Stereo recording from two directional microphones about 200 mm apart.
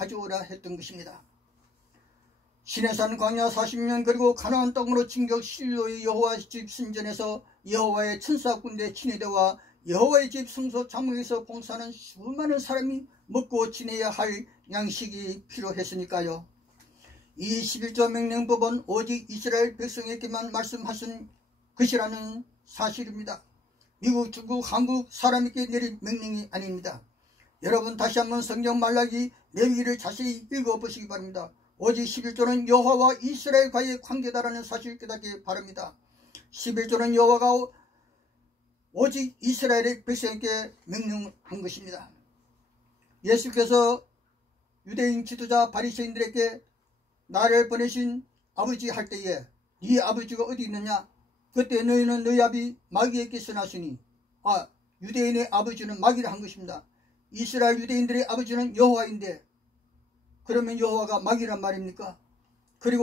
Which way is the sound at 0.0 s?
15° right (ahead or behind).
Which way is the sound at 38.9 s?
15° right (ahead or behind).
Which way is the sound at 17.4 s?
15° right (ahead or behind).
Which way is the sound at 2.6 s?
15° right (ahead or behind).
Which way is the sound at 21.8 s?
15° right (ahead or behind).